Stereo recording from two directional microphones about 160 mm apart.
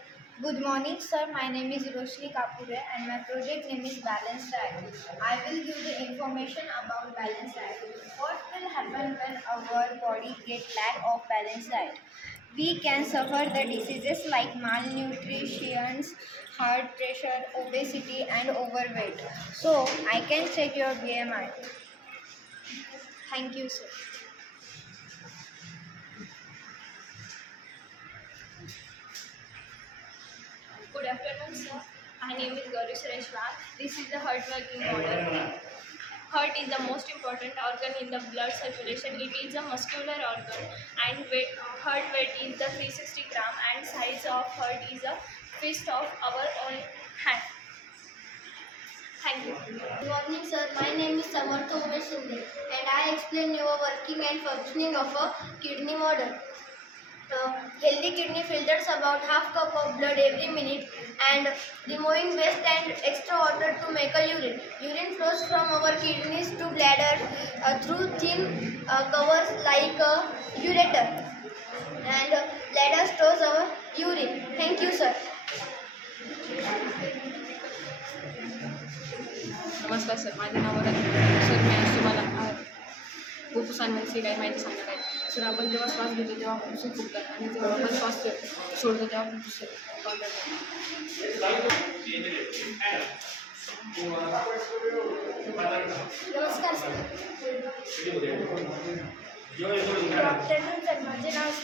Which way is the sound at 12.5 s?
10° left (ahead or behind).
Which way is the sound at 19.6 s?
Centre (ahead or behind).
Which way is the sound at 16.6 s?
45° left (ahead or behind).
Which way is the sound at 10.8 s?
Centre (ahead or behind).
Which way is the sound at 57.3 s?
15° left (ahead or behind).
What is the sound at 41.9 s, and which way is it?
A woman's voice, 15° left (ahead or behind).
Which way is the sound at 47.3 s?
Centre (ahead or behind).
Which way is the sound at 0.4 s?
10° left (ahead or behind).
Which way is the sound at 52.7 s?
25° left (ahead or behind).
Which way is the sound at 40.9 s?
5° left (ahead or behind).